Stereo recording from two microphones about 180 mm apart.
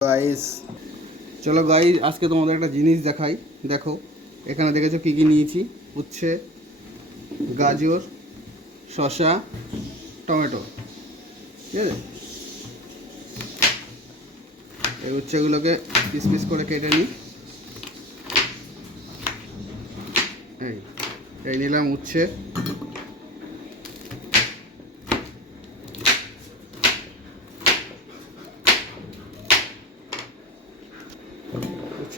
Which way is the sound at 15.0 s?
40° right (ahead or behind).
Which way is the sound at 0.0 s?
15° right (ahead or behind).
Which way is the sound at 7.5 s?
45° right (ahead or behind).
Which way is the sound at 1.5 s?
40° right (ahead or behind).